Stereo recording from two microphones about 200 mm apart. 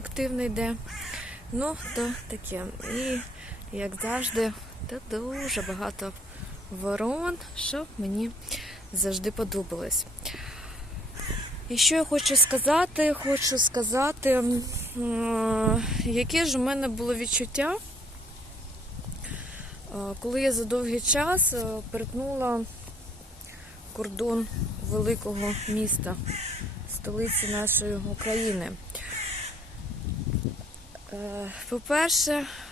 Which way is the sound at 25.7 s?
5° right (ahead or behind).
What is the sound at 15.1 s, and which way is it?
Speech, 5° right (ahead or behind).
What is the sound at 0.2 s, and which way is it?
Speech, 5° right (ahead or behind).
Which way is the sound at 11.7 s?
Centre (ahead or behind).